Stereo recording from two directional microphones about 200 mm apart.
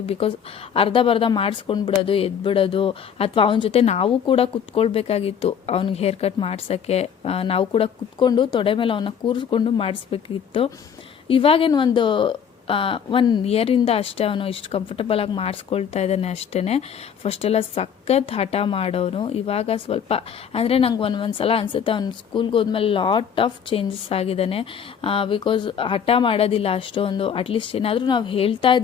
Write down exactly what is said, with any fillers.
Because ಅರ್ಧ ಬರ್ಧ ಮಾಡಿಸ್ಕೊಂಡು ಬಿಡೋದು ಎದ್ಬಿಡೋದು, ಅಥವಾ ಅವನ ಜೊತೆ ನಾವು ಕೂಡ ಕುತ್ಕೊಳ್ಬೇಕಾಗಿತ್ತು ಅವ್ನಿಗೆ ಹೇರ್ ಕಟ್ ಮಾಡ್ಸೋಕ್ಕೆ. ನಾವು ಕೂಡ ಕುತ್ಕೊಂಡು ತೊಡೆ ಮೇಲೆ ಅವನ್ನ ಕೂರಿಸ್ಕೊಂಡು ಮಾಡಿಸ್ಬೇಕಿತ್ತು. ಇವಾಗೇನು ಒಂದು ಒನ್ ಇಯರಿಂದ ಅಷ್ಟೇ ಅವನು ಇಷ್ಟು ಕಂಫರ್ಟಬಲ್ ಆಗಿ ಮಾಡಿಸ್ಕೊಳ್ತಾ ಇದ್ದಾನೆ ಅಷ್ಟೇ. ಫಸ್ಟೆಲ್ಲ ಸಖತ್ ಹಠ ಮಾಡೋನು. ಇವಾಗ ಸ್ವಲ್ಪ ಅಂದರೆ ನಂಗೆ ಒಂದು ಒಂದು ಸಲ ಅನಿಸುತ್ತೆ ಅವ್ನು ಸ್ಕೂಲ್ಗೆ ಹೋದ್ಮೇಲೆ ಲಾಟ್ ಆಫ್ ಚೇಂಜಸ್ ಆಗಿದ್ದಾನೆ. ಬಿಕಾಸ್ ಹಠ ಮಾಡೋದಿಲ್ಲ ಅಷ್ಟೊಂದು. ಅಟ್ಲೀಸ್ಟ್ ಏನಾದರೂ ನಾವು ಹೇಳ್ತಾ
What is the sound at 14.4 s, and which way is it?
A woman's voice, 30° left (ahead or behind).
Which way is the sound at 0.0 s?
30° left (ahead or behind).